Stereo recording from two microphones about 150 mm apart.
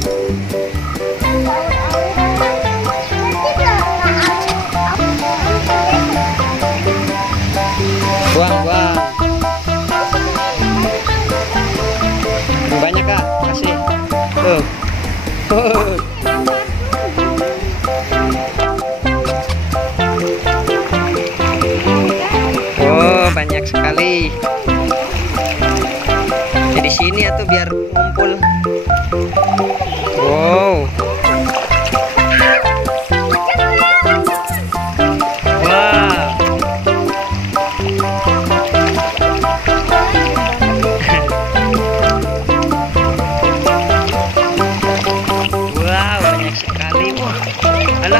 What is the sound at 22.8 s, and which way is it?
Music, 10° left (ahead or behind).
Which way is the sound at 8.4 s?
35° left (ahead or behind).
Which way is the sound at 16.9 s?
Centre (ahead or behind).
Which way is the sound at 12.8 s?
40° left (ahead or behind).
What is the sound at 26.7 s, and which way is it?
Music, 10° left (ahead or behind).